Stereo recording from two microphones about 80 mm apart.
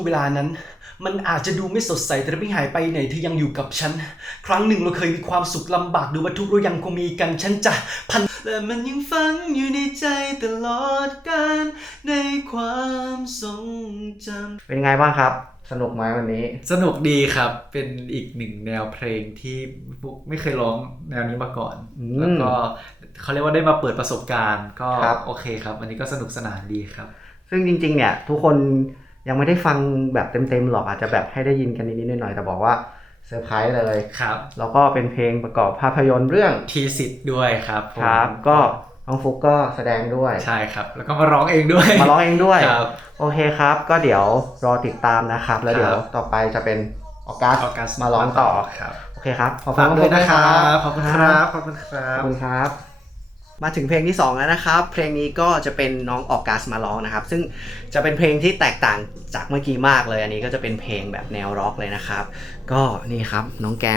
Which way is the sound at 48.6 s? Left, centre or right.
Centre.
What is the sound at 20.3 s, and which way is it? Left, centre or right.
Speech, centre.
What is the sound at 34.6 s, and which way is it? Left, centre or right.
Speech, centre.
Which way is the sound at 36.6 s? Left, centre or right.
Centre.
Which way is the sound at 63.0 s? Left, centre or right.
Centre.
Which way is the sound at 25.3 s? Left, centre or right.
Centre.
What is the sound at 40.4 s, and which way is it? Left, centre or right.
Speech, centre.